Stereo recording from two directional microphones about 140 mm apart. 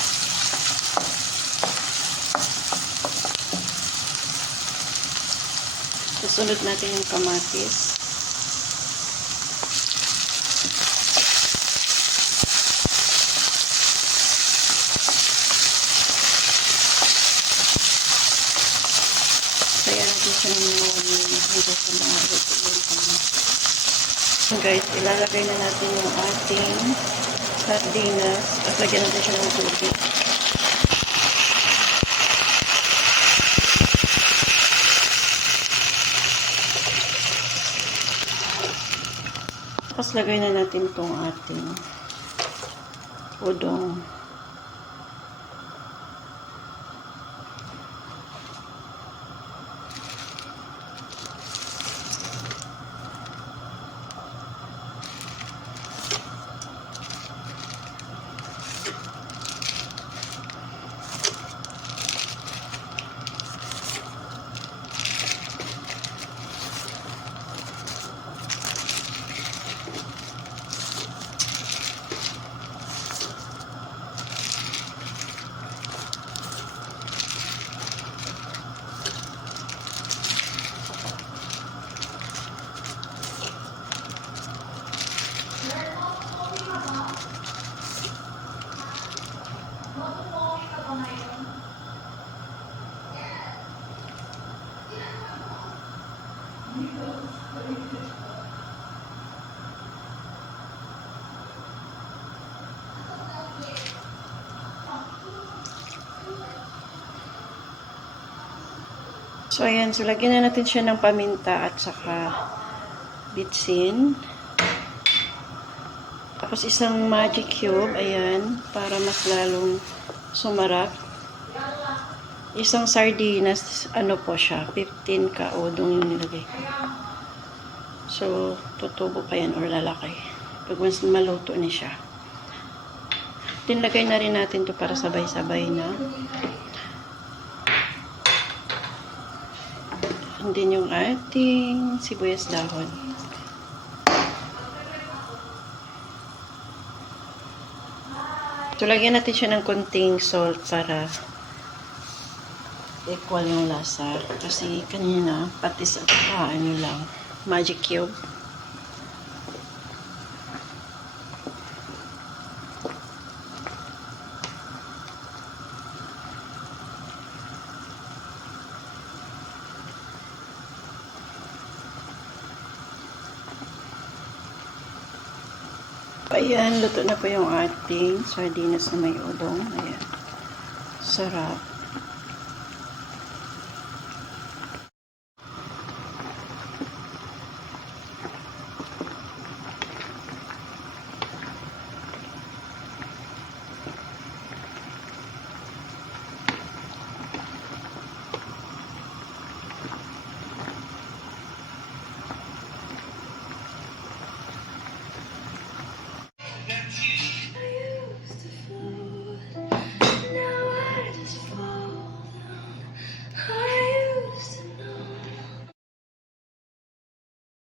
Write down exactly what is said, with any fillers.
Susunod natin yung kamatis. Kaya natin siya ng mga hanggang sa mga luto-luto kamatis. Guys, ilalagay na natin yung ating sardinas at lagyan natin siya ng tubig. Tapos lagay na natin itong ating udong. So, ayan. So, lagyan na natin siya ng paminta at saka bitsin. Tapos, isang magic cube. Ayan. Para mas lalong sumarap. Isang sardinas. Ano po siya? fifteen ka udong yung nilagay ko. So, tutubo pa yan or lalaki. Pag mas maluto na siya. Tinlagay na rin natin to para sabay-sabay na. Din yung ating sibuyas dahon. So, lagyan natin siya ng konting salt para equal yung lasa. Kasi kanina, patis at ah, ano lang, magic cube. Ayan, luto na po yung ating sardinas na may udong. Ayan. Sarap.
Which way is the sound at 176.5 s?
Centre (ahead or behind).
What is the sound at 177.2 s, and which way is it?
Speech, 20° left (ahead or behind).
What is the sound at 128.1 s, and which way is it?
Speech, centre (ahead or behind).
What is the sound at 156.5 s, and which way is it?
Speech, centre (ahead or behind).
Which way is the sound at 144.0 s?
Centre (ahead or behind).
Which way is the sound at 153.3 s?
Centre (ahead or behind).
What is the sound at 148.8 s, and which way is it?
Speech, centre (ahead or behind).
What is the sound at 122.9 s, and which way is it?
Speech, centre (ahead or behind).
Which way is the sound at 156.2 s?
20° left (ahead or behind).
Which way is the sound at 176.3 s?
20° left (ahead or behind).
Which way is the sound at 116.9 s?
Centre (ahead or behind).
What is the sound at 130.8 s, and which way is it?
Speech, centre (ahead or behind).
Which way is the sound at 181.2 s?
Centre (ahead or behind).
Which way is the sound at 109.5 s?
5° left (ahead or behind).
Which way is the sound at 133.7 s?
Centre (ahead or behind).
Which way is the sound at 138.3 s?
Centre (ahead or behind).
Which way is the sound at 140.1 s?
Centre (ahead or behind).